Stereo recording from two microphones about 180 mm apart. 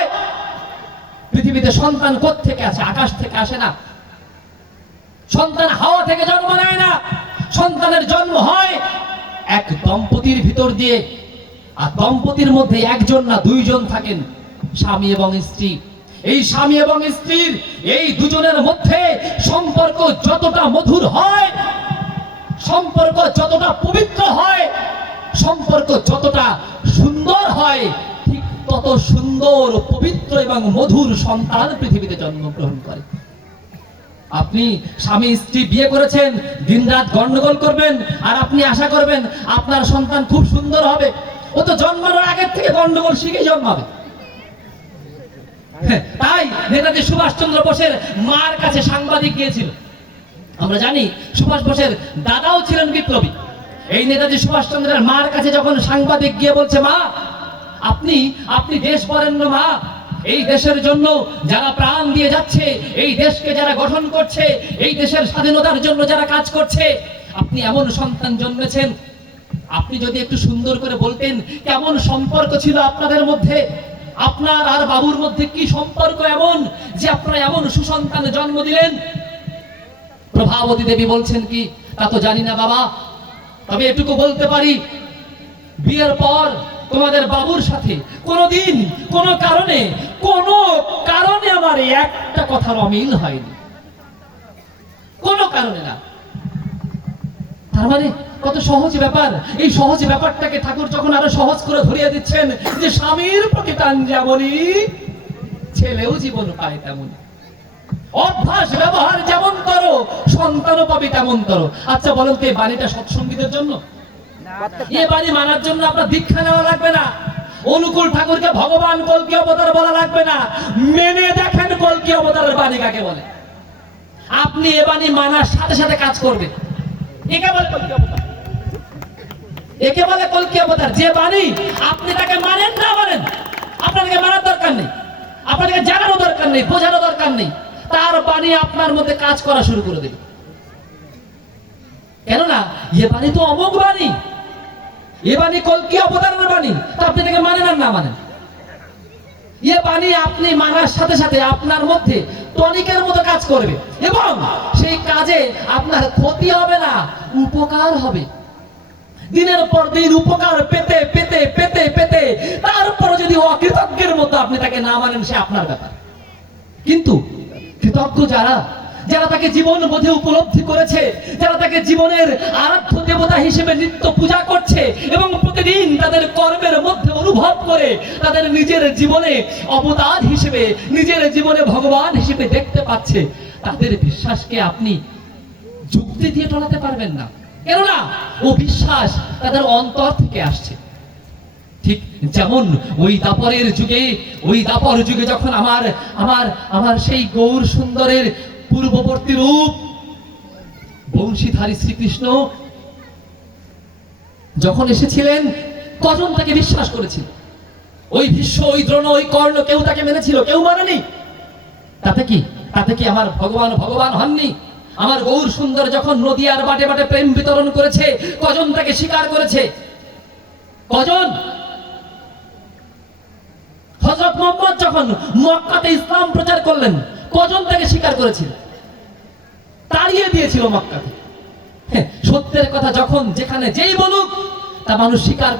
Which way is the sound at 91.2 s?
10° right (ahead or behind).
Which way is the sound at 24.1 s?
55° right (ahead or behind).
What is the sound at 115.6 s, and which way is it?
Speech, 55° right (ahead or behind).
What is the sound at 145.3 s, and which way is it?
A woman's voice, 55° right (ahead or behind).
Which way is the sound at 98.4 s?
55° right (ahead or behind).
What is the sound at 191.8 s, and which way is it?
A man's voice, 55° right (ahead or behind).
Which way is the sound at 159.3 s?
60° right (ahead or behind).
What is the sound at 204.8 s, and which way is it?
A man's voice, 55° right (ahead or behind).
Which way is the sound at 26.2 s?
55° right (ahead or behind).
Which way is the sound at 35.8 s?
55° right (ahead or behind).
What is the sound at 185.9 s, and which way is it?
A man's voice, 55° right (ahead or behind).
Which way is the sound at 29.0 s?
55° right (ahead or behind).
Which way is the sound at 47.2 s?
50° right (ahead or behind).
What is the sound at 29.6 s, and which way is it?
A man's voice, 55° right (ahead or behind).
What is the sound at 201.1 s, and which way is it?
A man's voice, 50° right (ahead or behind).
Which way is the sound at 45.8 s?
50° right (ahead or behind).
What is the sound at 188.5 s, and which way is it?
A man's voice, 55° right (ahead or behind).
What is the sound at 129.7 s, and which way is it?
A man's voice, 45° right (ahead or behind).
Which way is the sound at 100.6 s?
55° right (ahead or behind).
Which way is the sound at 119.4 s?
55° right (ahead or behind).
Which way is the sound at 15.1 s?
10° right (ahead or behind).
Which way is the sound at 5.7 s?
55° right (ahead or behind).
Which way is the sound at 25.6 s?
55° right (ahead or behind).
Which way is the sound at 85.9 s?
50° right (ahead or behind).